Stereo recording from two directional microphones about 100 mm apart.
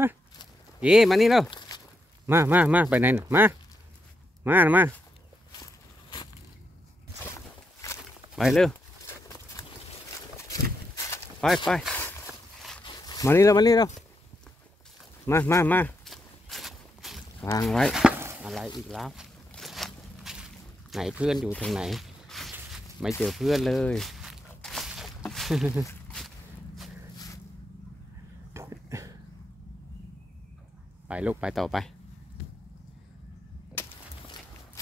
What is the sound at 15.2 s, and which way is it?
Speech, 25° left (ahead or behind).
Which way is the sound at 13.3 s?
30° left (ahead or behind).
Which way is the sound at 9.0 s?
30° left (ahead or behind).